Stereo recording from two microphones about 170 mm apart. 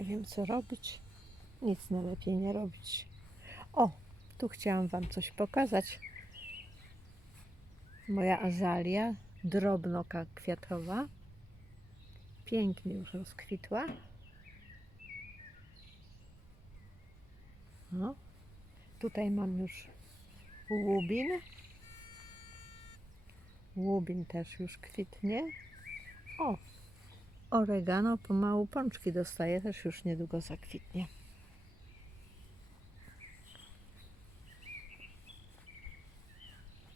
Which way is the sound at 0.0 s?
15° right (ahead or behind).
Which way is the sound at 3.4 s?
15° right (ahead or behind).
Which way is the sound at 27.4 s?
10° right (ahead or behind).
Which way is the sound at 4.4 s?
20° right (ahead or behind).